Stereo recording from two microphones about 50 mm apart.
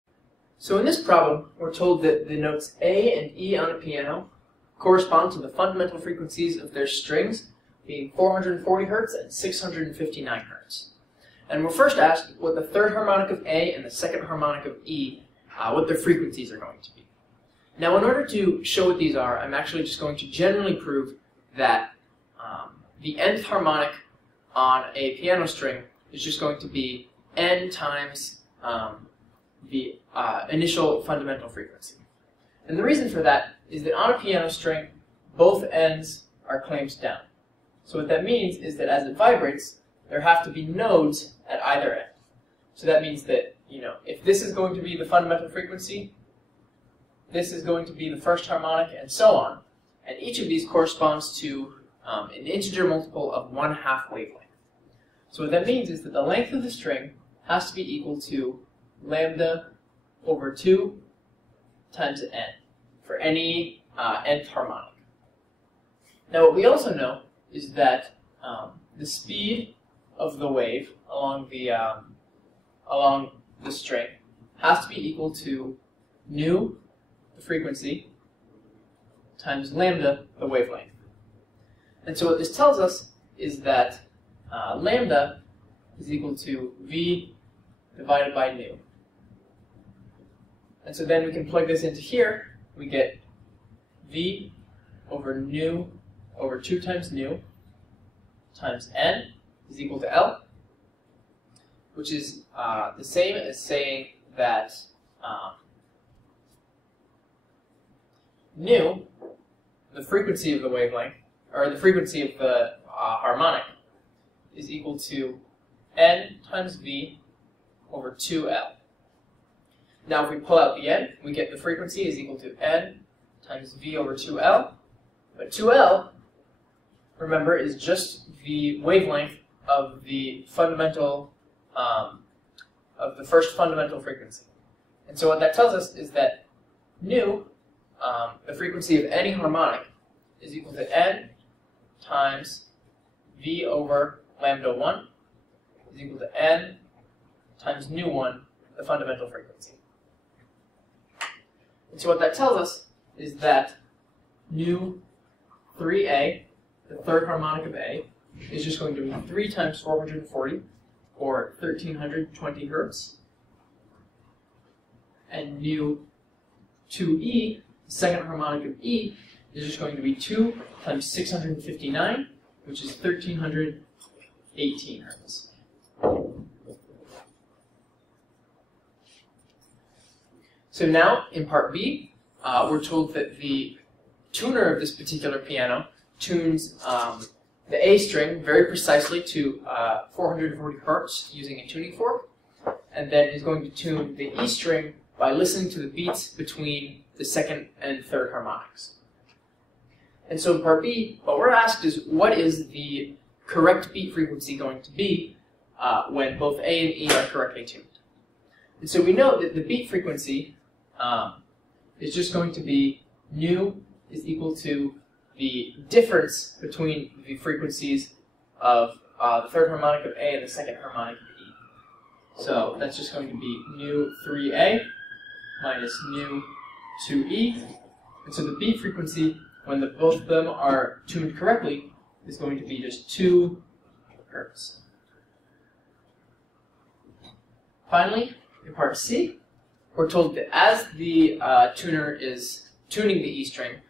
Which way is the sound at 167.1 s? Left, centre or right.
Centre.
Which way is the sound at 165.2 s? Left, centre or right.
Centre.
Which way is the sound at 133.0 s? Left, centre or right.
Centre.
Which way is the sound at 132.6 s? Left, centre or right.
Centre.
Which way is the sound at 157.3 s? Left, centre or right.
Centre.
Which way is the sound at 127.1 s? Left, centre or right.
Centre.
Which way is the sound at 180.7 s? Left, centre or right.
Centre.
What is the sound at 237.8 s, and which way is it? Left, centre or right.
A woman's voice, centre.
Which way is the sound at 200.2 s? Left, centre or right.
Centre.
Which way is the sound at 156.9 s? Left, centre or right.
Centre.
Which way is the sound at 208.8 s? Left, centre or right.
Centre.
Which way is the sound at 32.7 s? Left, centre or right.
Centre.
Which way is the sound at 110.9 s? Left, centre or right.
Centre.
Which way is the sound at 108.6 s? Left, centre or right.
Centre.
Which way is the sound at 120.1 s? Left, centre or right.
Centre.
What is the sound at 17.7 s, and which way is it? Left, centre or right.
Speech, centre.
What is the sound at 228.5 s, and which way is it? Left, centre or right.
Speech, centre.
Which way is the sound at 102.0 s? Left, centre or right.
Centre.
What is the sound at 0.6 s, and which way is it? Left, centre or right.
Speech, centre.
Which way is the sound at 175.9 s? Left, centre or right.
Centre.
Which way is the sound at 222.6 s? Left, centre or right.
Centre.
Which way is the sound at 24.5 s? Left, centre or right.
Centre.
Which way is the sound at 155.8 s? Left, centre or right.
Centre.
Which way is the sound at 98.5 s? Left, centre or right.
Centre.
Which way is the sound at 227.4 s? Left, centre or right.
Centre.